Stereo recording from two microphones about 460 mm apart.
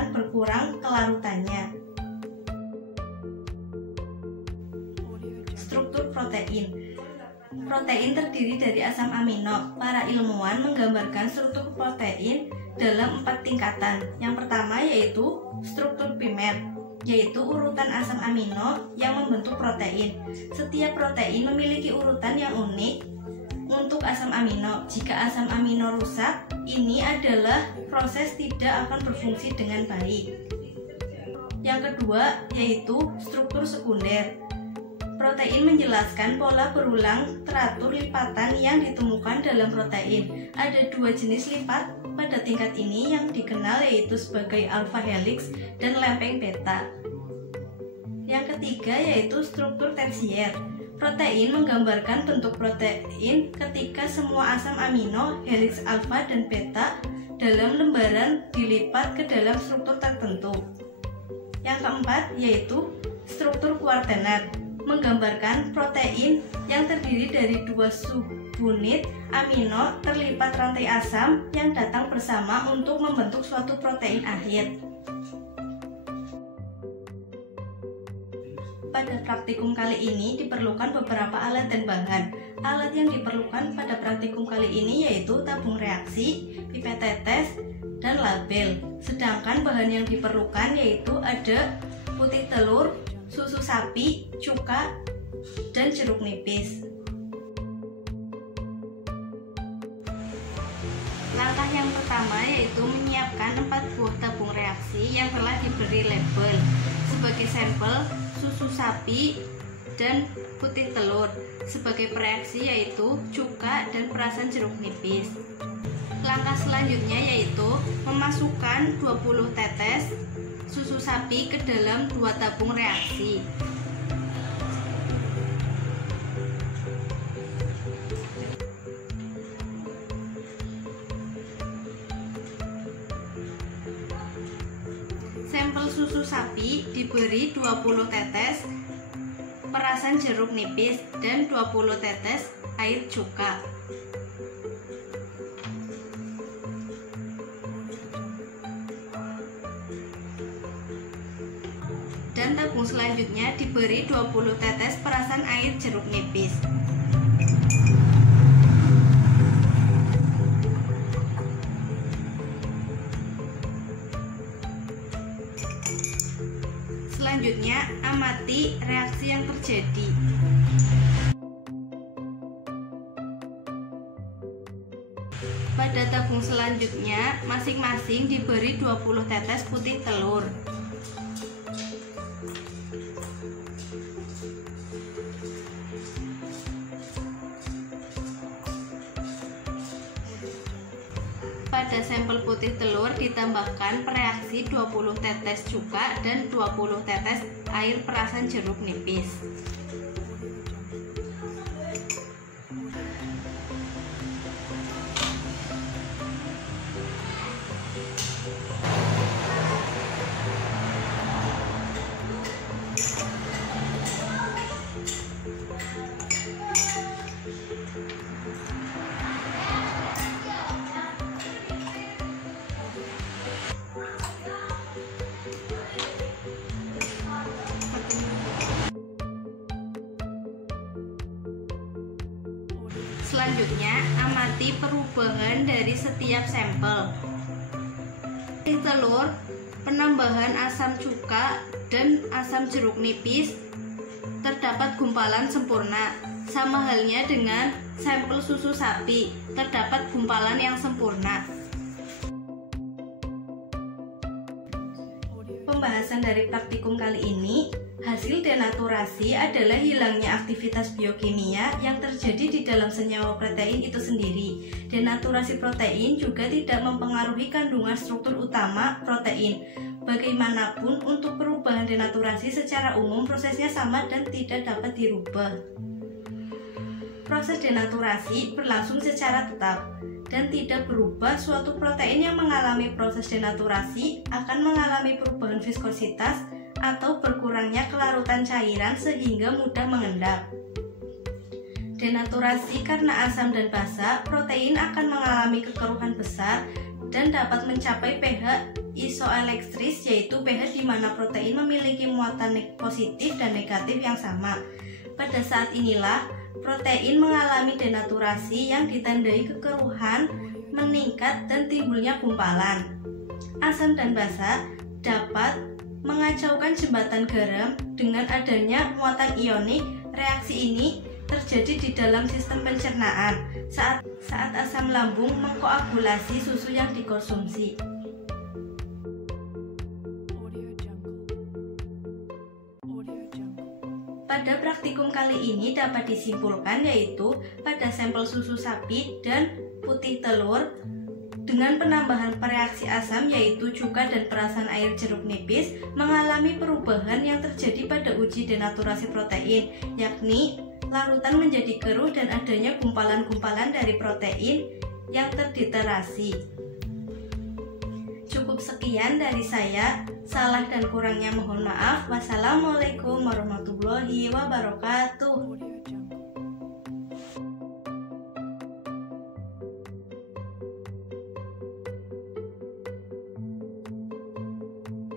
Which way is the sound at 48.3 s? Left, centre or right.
Right.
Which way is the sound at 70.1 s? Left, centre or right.
Right.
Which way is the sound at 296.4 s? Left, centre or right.
Right.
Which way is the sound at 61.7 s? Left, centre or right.
Right.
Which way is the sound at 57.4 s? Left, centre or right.
Right.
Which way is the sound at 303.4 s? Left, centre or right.
Right.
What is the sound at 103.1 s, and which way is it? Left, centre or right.
Speech, right.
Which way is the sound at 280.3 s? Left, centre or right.
Right.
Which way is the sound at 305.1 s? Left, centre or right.
Right.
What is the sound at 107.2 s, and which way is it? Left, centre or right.
Speech, right.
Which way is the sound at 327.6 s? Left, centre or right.
Right.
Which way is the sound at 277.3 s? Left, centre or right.
Right.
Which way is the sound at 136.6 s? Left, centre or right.
Right.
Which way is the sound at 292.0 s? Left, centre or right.
Right.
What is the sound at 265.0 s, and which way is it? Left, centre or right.
A woman's voice, right.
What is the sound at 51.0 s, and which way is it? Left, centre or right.
Speech, right.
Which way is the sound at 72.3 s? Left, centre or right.
Right.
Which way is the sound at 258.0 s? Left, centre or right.
Right.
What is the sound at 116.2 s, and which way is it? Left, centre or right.
Speech, right.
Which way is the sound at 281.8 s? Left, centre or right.
Right.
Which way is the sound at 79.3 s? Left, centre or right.
Right.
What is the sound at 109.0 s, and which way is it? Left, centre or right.
A woman's voice, right.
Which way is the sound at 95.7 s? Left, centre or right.
Right.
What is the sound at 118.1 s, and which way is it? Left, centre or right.
A woman's voice, right.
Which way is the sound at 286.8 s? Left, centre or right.
Right.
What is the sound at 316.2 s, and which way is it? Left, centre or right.
Speech, right.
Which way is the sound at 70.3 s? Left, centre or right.
Right.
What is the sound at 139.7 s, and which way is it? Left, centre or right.
A woman's voice, right.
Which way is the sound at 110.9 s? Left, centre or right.
Right.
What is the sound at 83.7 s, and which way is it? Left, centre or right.
A woman's voice, right.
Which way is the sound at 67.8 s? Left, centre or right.
Right.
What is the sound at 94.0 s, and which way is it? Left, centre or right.
Speech, right.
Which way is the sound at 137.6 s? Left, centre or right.
Right.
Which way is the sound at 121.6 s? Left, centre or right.
Right.